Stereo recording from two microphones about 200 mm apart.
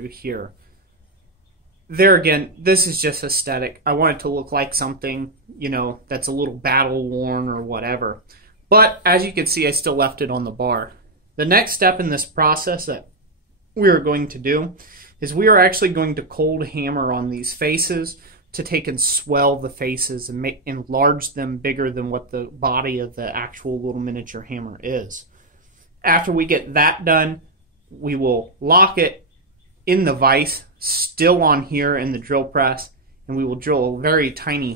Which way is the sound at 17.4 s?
50° right (ahead or behind).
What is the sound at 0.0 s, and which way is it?
Speech, 50° right (ahead or behind).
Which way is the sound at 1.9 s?
50° right (ahead or behind).